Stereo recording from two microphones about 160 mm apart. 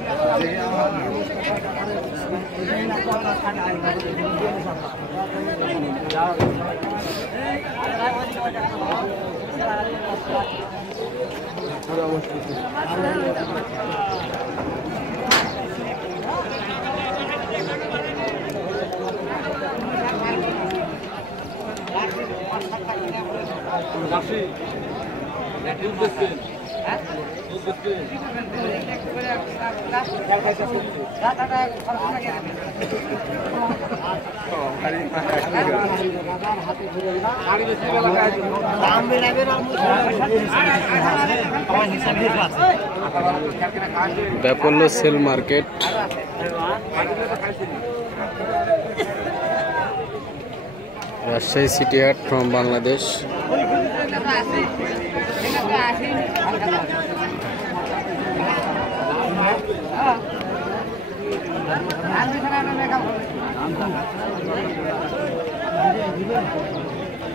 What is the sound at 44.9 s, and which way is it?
A man's voice, 20° left (ahead or behind).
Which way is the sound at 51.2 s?
15° left (ahead or behind).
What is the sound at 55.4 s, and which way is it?
Chatter, centre (ahead or behind).